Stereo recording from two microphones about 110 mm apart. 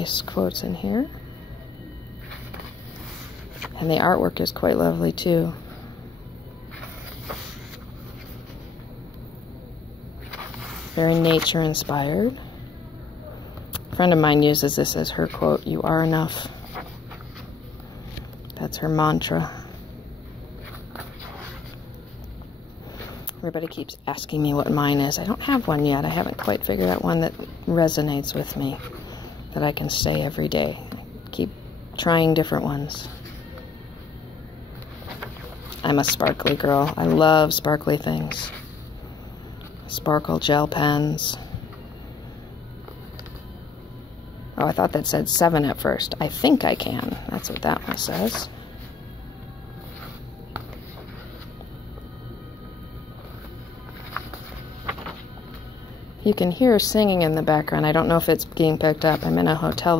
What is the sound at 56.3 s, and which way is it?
Speech, 35° left (ahead or behind).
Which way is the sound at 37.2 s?
45° left (ahead or behind).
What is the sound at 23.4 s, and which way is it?
Speech, 45° left (ahead or behind).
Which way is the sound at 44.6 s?
40° left (ahead or behind).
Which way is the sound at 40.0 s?
45° left (ahead or behind).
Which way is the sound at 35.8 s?
45° left (ahead or behind).